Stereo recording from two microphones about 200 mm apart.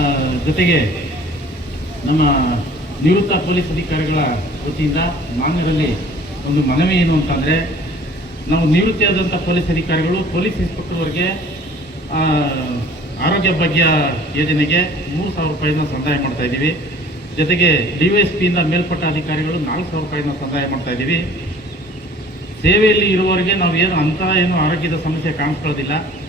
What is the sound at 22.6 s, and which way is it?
A man's voice, 55° left (ahead or behind).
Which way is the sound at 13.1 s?
55° left (ahead or behind).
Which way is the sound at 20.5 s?
55° left (ahead or behind).